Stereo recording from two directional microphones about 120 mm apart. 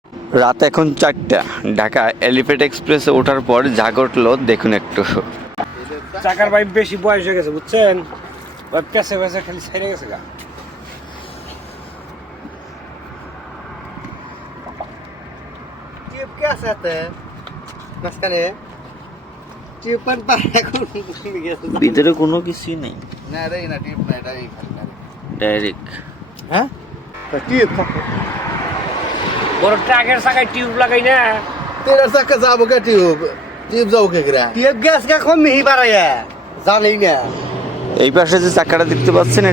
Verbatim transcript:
রাত এখন চারটা। ঢাকা এলিফ্যান্ট এক্সপ্রেসে ওঠার পর যা ঘটলো দেখুন একটু। চাকার ভাই বেশি বয়স হয়ে গেছে বুঝছেন, পেছে পেছে খালি ছেড়ে গেছে গা। টিউব কে আছে এতে মাঝখানে? টিউব পান পা এখন গেছে, ভিতরে কোনো কিছুই নাই। না রে না টিউব না, এটা এই ডাইরেক্ট। হ্যাঁ টিউব বড় ট্রাকের চাকায় টিউব লাগাই না, তেরা চাকা যাবো কে টিউব? টিউব যাবো কে গরা? টিউব গ্যাস কা কম মিহি বাড়ায়া জানেই না। এই পাশে যে চাকাটা দেখতে পাচ্ছেন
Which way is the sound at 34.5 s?
15° left (ahead or behind).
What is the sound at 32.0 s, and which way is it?
Speech, 35° left (ahead or behind).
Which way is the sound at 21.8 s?
25° left (ahead or behind).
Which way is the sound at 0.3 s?
35° right (ahead or behind).